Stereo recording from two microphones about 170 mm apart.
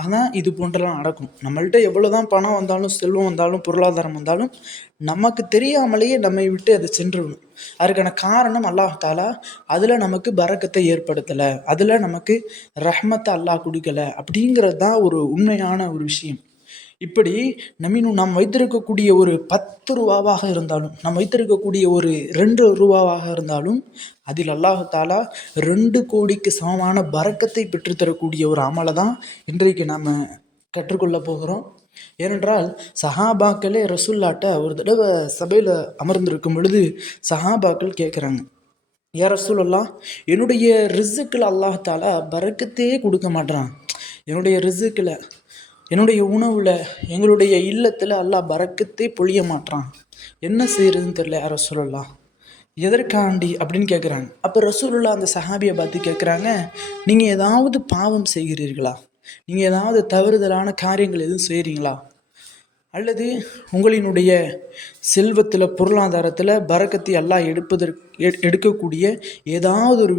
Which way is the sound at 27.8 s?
55° left (ahead or behind).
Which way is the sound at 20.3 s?
55° left (ahead or behind).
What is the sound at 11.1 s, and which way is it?
Speech, 50° left (ahead or behind).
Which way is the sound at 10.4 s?
65° left (ahead or behind).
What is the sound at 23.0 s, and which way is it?
Speech, 55° left (ahead or behind).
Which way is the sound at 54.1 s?
35° left (ahead or behind).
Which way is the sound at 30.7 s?
45° left (ahead or behind).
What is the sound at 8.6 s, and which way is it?
Speech, 65° left (ahead or behind).